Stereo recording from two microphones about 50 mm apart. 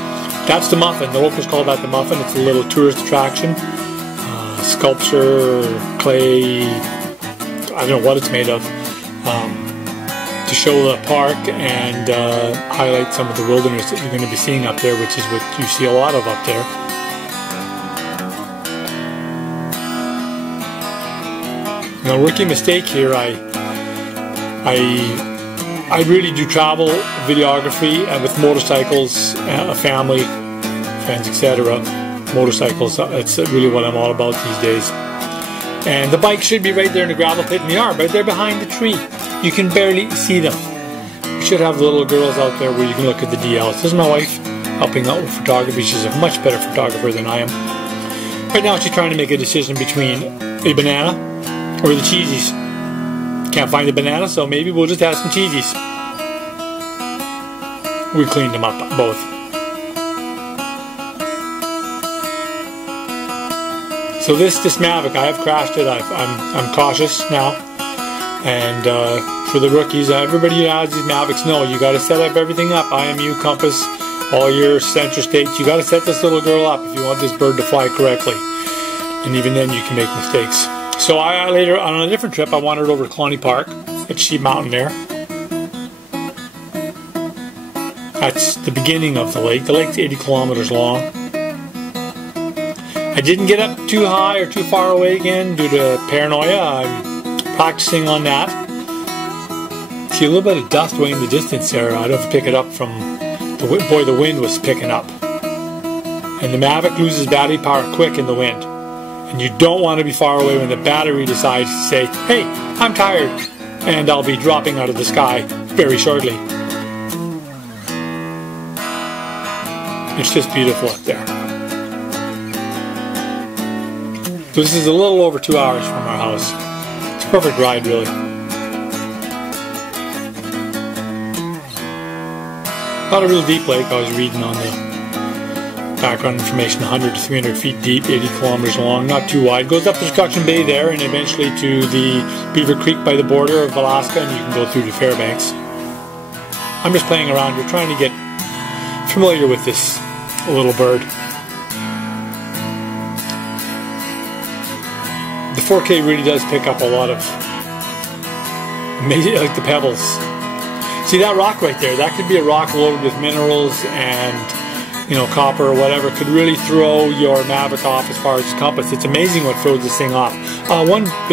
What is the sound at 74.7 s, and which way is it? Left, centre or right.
Speech, centre.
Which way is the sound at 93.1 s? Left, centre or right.
Centre.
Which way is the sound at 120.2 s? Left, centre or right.
Centre.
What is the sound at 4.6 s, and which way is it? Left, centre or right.
Music, centre.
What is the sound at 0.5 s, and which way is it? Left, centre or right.
Music, centre.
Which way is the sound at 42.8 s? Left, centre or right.
Centre.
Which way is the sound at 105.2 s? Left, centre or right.
Centre.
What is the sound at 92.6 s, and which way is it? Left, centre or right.
Music, centre.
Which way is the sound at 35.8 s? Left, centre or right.
Centre.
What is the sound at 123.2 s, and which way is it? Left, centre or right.
Music, centre.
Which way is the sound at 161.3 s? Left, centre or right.
Right.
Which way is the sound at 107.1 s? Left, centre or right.
Centre.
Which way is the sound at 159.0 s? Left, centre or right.
Centre.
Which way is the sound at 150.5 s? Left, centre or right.
Centre.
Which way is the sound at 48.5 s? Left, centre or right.
Centre.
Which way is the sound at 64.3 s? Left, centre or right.
Centre.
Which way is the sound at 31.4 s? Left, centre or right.
Centre.